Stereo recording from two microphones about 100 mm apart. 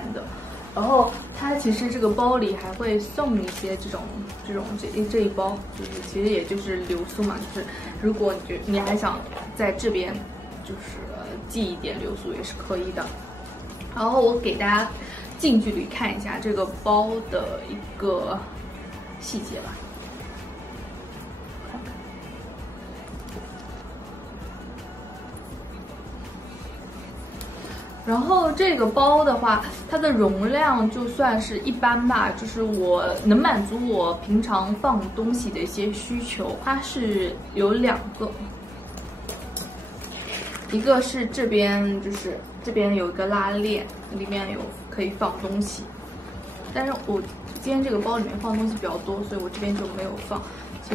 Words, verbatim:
的。然后它其实这个包里还会送一些这种这种这这一包，就是其实也就是流苏嘛，就是如果你你还想在这边就是寄一点流苏也是可以的。然后我给大家近距离看一下这个包的一个细节吧。然后这个包的话，它的容量就算是一般吧，就是我能满足我平常放东西的一些需求。它是有两个，一个是这边就是这边有一个拉链，里面有可以放东西，但是我今天这个包里面放东西比较多，所以我这边就没有放。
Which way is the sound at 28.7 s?
15° left (ahead or behind).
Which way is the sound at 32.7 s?
15° left (ahead or behind).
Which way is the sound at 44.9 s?
5° left (ahead or behind).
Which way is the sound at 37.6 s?
10° left (ahead or behind).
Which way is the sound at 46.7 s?
10° left (ahead or behind).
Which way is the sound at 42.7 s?
20° right (ahead or behind).